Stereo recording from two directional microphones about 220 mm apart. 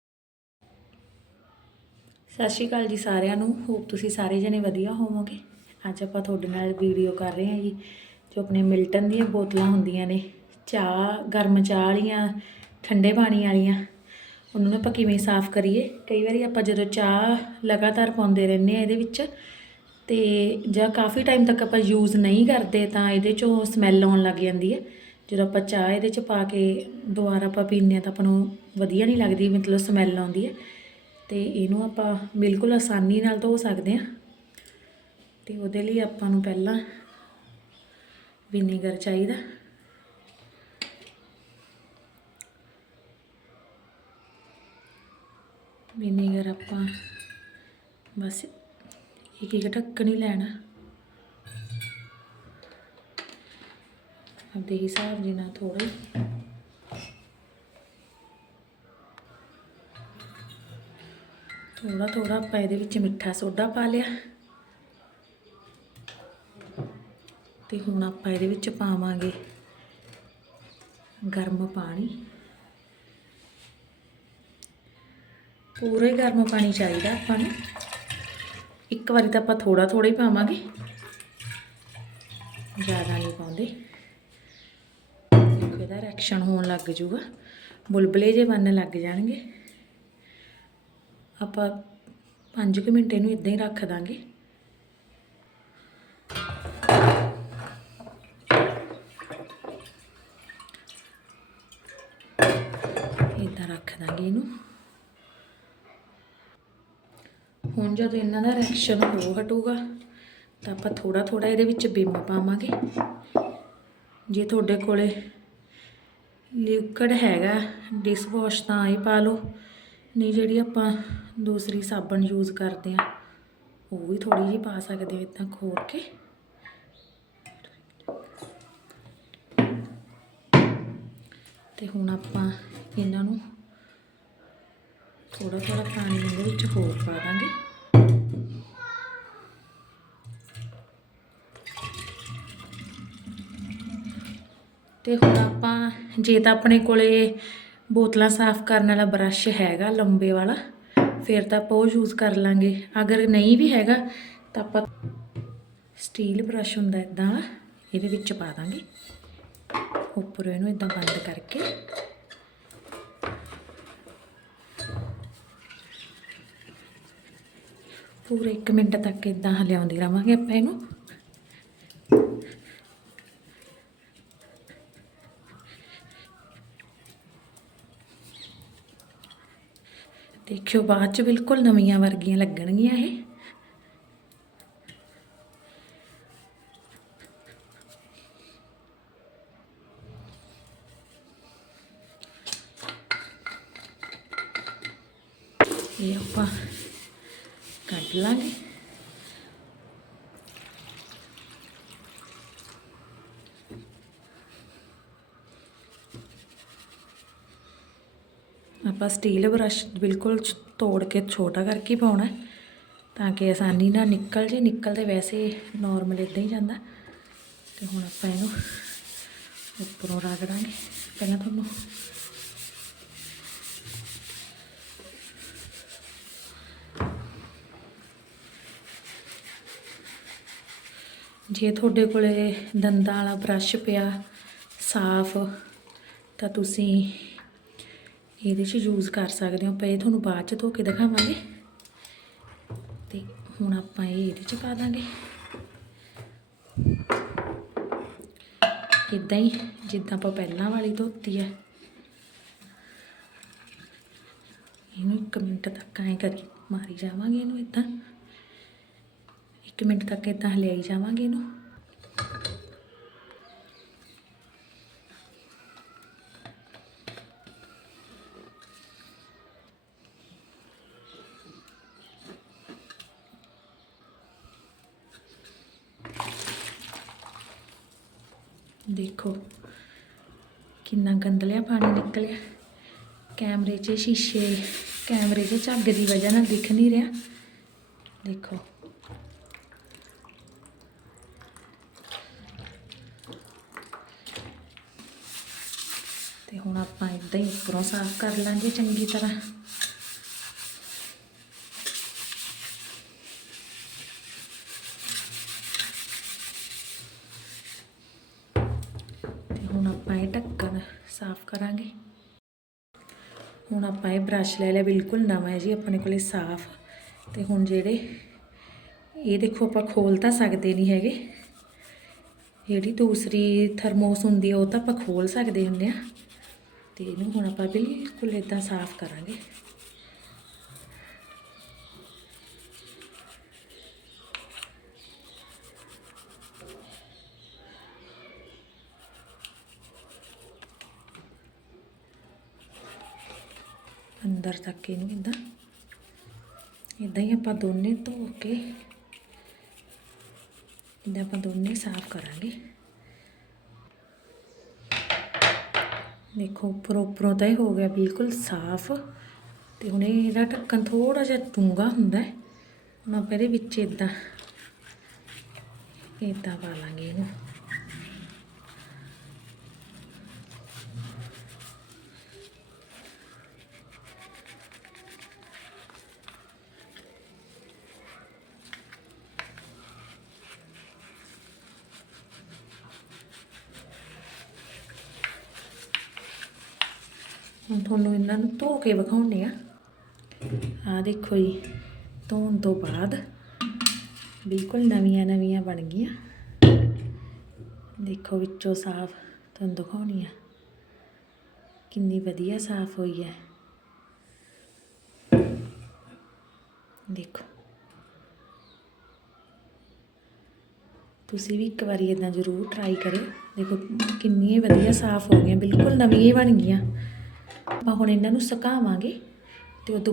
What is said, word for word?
ਸਤਿ ਸ਼੍ਰੀ ਅਕਾਲ ਜੀ ਸਾਰਿਆਂ ਨੂੰ। ਹੋਪ ਤੁਸੀਂ ਸਾਰੇ ਜਣੇ ਵਧੀਆ ਹੋਵੋਗੇ। ਅੱਜ ਆਪਾਂ ਤੁਹਾਡੇ ਨਾਲ ਵੀਡੀਓ ਕਰ ਰਹੇ ਹਾਂ ਜੀ ਜੋ ਆਪਣੇ ਮਿਲਟਨ ਦੀਆਂ ਬੋਤਲਾਂ ਹੁੰਦੀਆਂ ਨੇ ਚਾਹ, ਗਰਮ ਚਾਹ ਵਾਲੀਆਂ, ਠੰਡੇ ਪਾਣੀ ਵਾਲੀਆਂ, ਉਹਨਾਂ ਨੂੰ ਆਪਾਂ ਕਿਵੇਂ ਸਾਫ਼ ਕਰੀਏ। ਕਈ ਵਾਰੀ ਆਪਾਂ ਜਦੋਂ ਚਾਹ ਲਗਾਤਾਰ ਪਾਉਂਦੇ ਰਹਿੰਦੇ ਹਾਂ ਇਹਦੇ ਵਿੱਚ ਅਤੇ ਜਾਂ ਕਾਫੀ ਟਾਈਮ ਤੱਕ ਆਪਾਂ ਯੂਜ਼ ਨਹੀਂ ਕਰਦੇ ਤਾਂ ਇਹਦੇ 'ਚੋਂ ਸਮੈਲ ਆਉਣ ਲੱਗ ਜਾਂਦੀ ਹੈ। ਜਦੋਂ ਆਪਾਂ ਚਾਹ ਇਹਦੇ 'ਚ ਪਾ ਕੇ ਦੁਬਾਰਾ ਆਪਾਂ ਪੀਂਦੇ ਹਾਂ ਤਾਂ ਆਪਾਂ ਨੂੰ ਵਧੀਆ ਨਹੀਂ ਲੱਗਦੀ, ਮਤਲਬ ਸਮੈਲ ਆਉਂਦੀ ਹੈ। ਅਤੇ ਇਹਨੂੰ ਆਪਾਂ ਬਿਲਕੁਲ ਆਸਾਨੀ ਨਾਲ ਧੋ ਸਕਦੇ ਹਾਂ। ਅਤੇ ਉਹਦੇ ਲਈ ਆਪਾਂ ਨੂੰ ਪਹਿਲਾਂ ਵਿਨੀਗਰ ਚਾਹੀਦਾ, ਵਿਨੀਗਰ ਆਪਾਂ ਬਸ ਇੱਕ ਇੱਕ ਢੱਕਣ ਹੀ ਲੈਣਾ, ਆਪਦੇ ਹਿਸਾਬ ਦੇ ਨਾਲ ਥੋੜ੍ਹਾ ਹੀ। ਥੋੜ੍ਹਾ ਥੋੜ੍ਹਾ ਆਪਾਂ ਇਹਦੇ ਵਿੱਚ ਮਿੱਠਾ ਸੋਡਾ ਪਾ ਲਿਆ ਅਤੇ ਹੁਣ ਆਪਾਂ ਇਹਦੇ ਵਿੱਚ ਪਾਵਾਂਗੇ ਗਰਮ ਪਾਣੀ। ਪੂਰਾ ਹੀ ਗਰਮ ਪਾਣੀ ਚਾਹੀਦਾ ਆਪਾਂ ਨੂੰ। ਇੱਕ ਵਾਰੀ ਤਾਂ ਆਪਾਂ ਥੋੜ੍ਹਾ ਥੋੜ੍ਹਾ ਹੀ ਪਾਵਾਂਗੇ, ਜ਼ਿਆਦਾ ਨਹੀਂ ਪਾਉਂਦੇ। ਇਹਦਾ ਰਿਐਕਸ਼ਨ ਹੋਣ ਲੱਗ ਜੂਗਾ, ਬੁਲਬੁਲੇ ਜਿਹੇ ਬਣਨ ਲੱਗ ਜਾਣਗੇ। ਆਪਾਂ ਪੰਜ ਕੁ ਮਿੰਟ ਇਹਨੂੰ ਇੱਦਾਂ ਹੀ ਰੱਖ ਦਾਂਗੇ। ਇੱਦਾਂ ਰੱਖ ਦਾਂਗੇ ਇਹਨੂੰ। ਹੁਣ ਜਦੋਂ ਇਹਨਾਂ ਦਾ ਰਿਐਕਸ਼ਨ ਹੋ ਹਟੂਗਾ ਤਾਂ ਆਪਾਂ ਥੋੜ੍ਹਾ ਥੋੜ੍ਹਾ ਇਹਦੇ ਵਿੱਚ ਵਿਮ ਪਾਵਾਂਗੇ। ਜੇ ਤੁਹਾਡੇ ਕੋਲ ਲਿਕੁਇਡ ਹੈਗਾ ਡਿਸ਼ਵਾਸ਼ ਤਾਂ ਇਹ ਪਾ ਲਓ, ਨਹੀਂ ਜਿਹੜੀ ਆਪਾਂ ਦੂਸਰੀ ਸਾਬਣ ਯੂਜ਼ ਕਰਦੇ ਹਾਂ ਉਹ ਵੀ ਥੋੜ੍ਹੀ ਜਿਹੀ ਪਾ ਸਕਦੇ ਹੋ ਇੱਦਾਂ ਖੋਰ ਕੇ। ਅਤੇ ਹੁਣ ਆਪਾਂ ਇਹਨਾਂ ਨੂੰ ਥੋੜ੍ਹਾ ਥੋੜ੍ਹਾ ਪਾਣੀ ਇਹਦੇ ਵਿੱਚ ਹੋਰ ਪਾ ਦਾਂਗੇ। ਅਤੇ ਹੁਣ ਆਪਾਂ ਜੇ ਤਾਂ ਆਪਣੇ ਕੋਲ ਬੋਤਲਾਂ ਸਾਫ਼ ਕਰਨ ਵਾਲਾ ਬਰੱਸ਼ ਹੈਗਾ ਲੰਬੇ ਵਾਲਾ, ਫਿਰ ਤਾਂ ਆਪਾਂ ਉਹ ਯੂਜ਼ ਕਰ ਲਾਂਗੇ। ਅਗਰ ਨਹੀਂ ਵੀ ਹੈਗਾ ਤਾਂ ਆਪਾਂ ਸਟੀਲ ਬਰੱਸ਼ ਹੁੰਦਾ ਇੱਦਾਂ ਵਾਲਾ, ਇਹਦੇ ਵਿੱਚ ਪਾ ਦਾਂਗੇ ਉੱਪਰ ਇਹਨੂੰ ਇੱਦਾਂ ਬੰਦ ਕਰਕੇ। ਪੂਰੇ ਇੱਕ ਮਿੰਟ ਤੱਕ ਇੱਦਾਂ ਹਿਲਾਉਂਦੇ ਰਹਾਂਗੇ ਆਪਾਂ ਇਹਨੂੰ। ਦੇਖਿਓ ਬਾਅਦ 'ਚ ਬਿਲਕੁਲ ਨਵੀਆਂ ਵਰਗੀਆਂ ਲੱਗਣਗੀਆਂ ਇਹ। ਇਹ ਆਪਾਂ ਕੱਢ ਲਾਂਗੇ। ਆਪਾਂ ਸਟੀਲ ਬਰੱਸ਼ ਬਿਲਕੁਲ ਤੋੜ ਕੇ ਛੋਟਾ ਕਰਕੇ ਪਾਉਣਾ ਤਾਂ ਕਿ ਆਸਾਨੀ ਨਾਲ ਨਿਕਲ ਜੇ। ਨਿਕਲ ਤਾਂ ਵੈਸੇ ਨੋਰਮਲ ਇੱਦਾਂ ਹੀ ਜਾਂਦਾ। ਅਤੇ ਹੁਣ ਆਪਾਂ ਇਹਨੂੰ ਉੱਪਰੋਂ ਰਗੜਾਂਗੇ। ਪਹਿਲਾਂ ਤੁਹਾਨੂੰ ਜੇ ਤੁਹਾਡੇ ਕੋਲੇ ਦੰਦਾਂ ਵਾਲਾ ਬਰਸ਼ ਪਿਆ ਸਾਫ਼ ਤਾਂ ਤੁਸੀਂ ਇਹਦੇ 'ਚ ਯੂਜ਼ ਕਰ ਸਕਦੇ ਹੋ। ਪਏ ਤੁਹਾਨੂੰ ਬਾਅਦ 'ਚ ਧੋ ਕੇ ਦਿਖਾਵਾਂਗੇ। ਤੇ ਹੁਣ ਆਪਾਂ ਇਹ ਇਹਦੇ 'ਚ ਪਾ ਦਾਂਗੇ ਇੱਦਾਂ ਹੀ ਜਿੱਦਾਂ ਆਪਾਂ ਪਹਿਲਾਂ ਵਾਲੀ ਧੋਤੀ ਹੈ। ਇਹਨੂੰ ਇੱਕ ਮਿੰਟ ਤੱਕ ਐਂ ਕਰੀ ਮਾਰੀ ਜਾਵਾਂਗੇ ਇਹਨੂੰ ਇੱਦਾਂ, ਇੱਕ ਮਿੰਟ ਤੱਕ ਇੱਦਾਂ ਹਿਲਾਈ ਜਾਵਾਂਗੇ ਇਹਨੂੰ। देखो कितना गंदलिया पानी निकलिया। कैमरे च शीशे कैमरे च झग की वजह नाल दिख नहीं रहा। देखो तो हुण आपां इदां ही उपरों साफ कर लांगे चंगी तरह। ढक्कन साफ करांगे। हुण आपां ये ब्रश ले लिया बिल्कुल नवां है जी अपने कोले साफ। तो हुण जेड़े ये देखो आपां खोल तां सकदे नहीं हैगे, जिहड़ी दूसरी थर्मोस हुंदी है वो तां आपां खोल सकदे हुंदे आ। ते इहनूं हुण आपां बिल्कुल इदां साफ करांगे। अंदर तक इनू इदां इदां ही आपां दोने धो के इदां आपां दोने साफ करांगे। देखो उपरों उपरों तो हो गया बिल्कुल साफ। तो हुण इहदा ढक्कन थोड़ा जिहा डूंगा हुंदा है। हुण आपां इहदे विच इदां इदां पा लांगे इहनूं। ਹੁਣ ਤੁਹਾਨੂੰ ਇਹਨਾਂ ਨੂੰ ਧੋ ਕੇ ਵਿਖਾਉਂਦੇ ਆ। ਆ ਦੇਖੋ ਜੀ ਧੋਣ ਤੋਂ ਬਾਅਦ ਬਿਲਕੁਲ ਨਵੀਆਂ ਨਵੀਆਂ ਬਣ ਗਈਆਂ। ਦੇਖੋ ਵਿੱਚੋਂ ਸਾਫ਼ ਤੁਹਾਨੂੰ ਦਿਖਾਉਣੀ ਆ ਕਿੰਨੀ ਵਧੀਆ ਸਾਫ਼ ਹੋਈ ਹੈ। ਦੇਖੋ ਤੁਸੀਂ ਵੀ ਇੱਕ ਵਾਰੀ ਇਦਾਂ ਜ਼ਰੂਰ ਟਰਾਈ ਕਰਿਓ। ਦੇਖੋ ਕਿੰਨੀ ਵਧੀਆ ਸਾਫ਼ ਹੋ ਗਈਆਂ, ਬਿਲਕੁਲ ਨਵੀਆਂ ਬਣ ਗਈਆਂ। ਆਪਾਂ ਹੁਣ ਇਹਨਾਂ ਨੂੰ ਸੁਕਾਵਾਂਗੇ ਤੇ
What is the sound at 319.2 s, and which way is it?
Speech, 45° right (ahead or behind).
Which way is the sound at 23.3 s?
35° right (ahead or behind).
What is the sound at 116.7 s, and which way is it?
A woman's voice, 50° right (ahead or behind).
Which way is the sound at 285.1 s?
40° right (ahead or behind).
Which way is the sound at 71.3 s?
45° right (ahead or behind).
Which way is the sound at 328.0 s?
45° right (ahead or behind).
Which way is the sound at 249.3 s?
45° right (ahead or behind).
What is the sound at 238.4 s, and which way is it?
Speech, 50° right (ahead or behind).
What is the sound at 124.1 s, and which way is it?
A woman's voice, 50° right (ahead or behind).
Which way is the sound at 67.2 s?
45° right (ahead or behind).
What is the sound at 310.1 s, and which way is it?
Speech, 50° right (ahead or behind).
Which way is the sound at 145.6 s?
45° right (ahead or behind).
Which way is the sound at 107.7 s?
40° right (ahead or behind).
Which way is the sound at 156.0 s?
45° right (ahead or behind).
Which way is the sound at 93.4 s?
50° right (ahead or behind).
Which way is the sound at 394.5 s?
35° right (ahead or behind).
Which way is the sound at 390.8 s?
35° right (ahead or behind).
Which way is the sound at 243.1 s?
45° right (ahead or behind).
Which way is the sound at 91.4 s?
45° right (ahead or behind).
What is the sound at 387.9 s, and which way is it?
A woman's voice, 45° right (ahead or behind).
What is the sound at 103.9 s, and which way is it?
Speech, 50° right (ahead or behind).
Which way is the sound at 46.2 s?
50° right (ahead or behind).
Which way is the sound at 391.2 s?
35° right (ahead or behind).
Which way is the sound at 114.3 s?
55° right (ahead or behind).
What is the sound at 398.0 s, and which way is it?
A woman's voice, 35° right (ahead or behind).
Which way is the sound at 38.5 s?
50° right (ahead or behind).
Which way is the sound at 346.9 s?
45° right (ahead or behind).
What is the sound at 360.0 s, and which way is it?
A woman's voice, 40° right (ahead or behind).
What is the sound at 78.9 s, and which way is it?
A woman's voice, 45° right (ahead or behind).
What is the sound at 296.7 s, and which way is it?
A woman's voice, 50° right (ahead or behind).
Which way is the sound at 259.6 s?
50° right (ahead or behind).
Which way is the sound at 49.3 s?
50° right (ahead or behind).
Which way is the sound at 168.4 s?
50° right (ahead or behind).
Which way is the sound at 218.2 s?
50° right (ahead or behind).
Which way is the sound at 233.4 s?
50° right (ahead or behind).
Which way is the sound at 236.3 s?
50° right (ahead or behind).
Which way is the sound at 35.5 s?
40° right (ahead or behind).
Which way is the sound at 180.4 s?
50° right (ahead or behind).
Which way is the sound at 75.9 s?
50° right (ahead or behind).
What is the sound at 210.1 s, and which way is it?
A woman's voice, 50° right (ahead or behind).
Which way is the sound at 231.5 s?
50° right (ahead or behind).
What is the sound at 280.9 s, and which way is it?
A woman's voice, 55° right (ahead or behind).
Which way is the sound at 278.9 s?
50° right (ahead or behind).